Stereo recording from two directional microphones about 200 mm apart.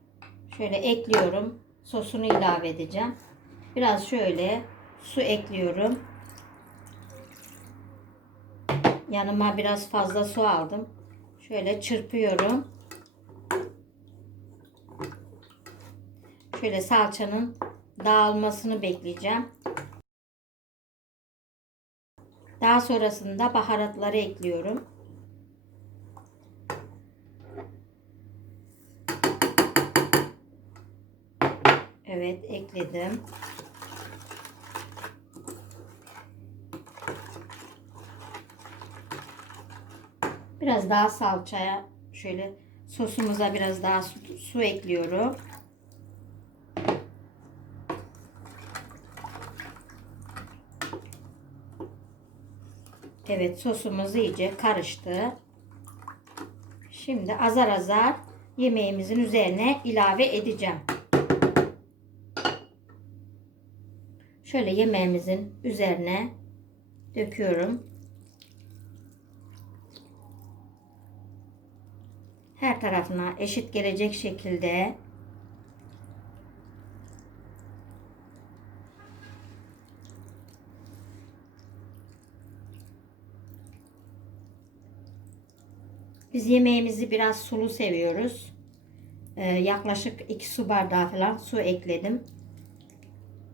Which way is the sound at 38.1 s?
15° left (ahead or behind).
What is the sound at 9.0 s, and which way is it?
A woman's voice, 30° left (ahead or behind).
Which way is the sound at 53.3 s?
40° left (ahead or behind).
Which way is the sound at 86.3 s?
35° left (ahead or behind).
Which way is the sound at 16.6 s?
40° left (ahead or behind).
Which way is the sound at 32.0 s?
40° left (ahead or behind).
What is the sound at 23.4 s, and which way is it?
Speech, 40° left (ahead or behind).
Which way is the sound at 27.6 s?
5° left (ahead or behind).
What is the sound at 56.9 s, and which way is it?
A woman's voice, 40° left (ahead or behind).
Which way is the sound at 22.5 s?
40° left (ahead or behind).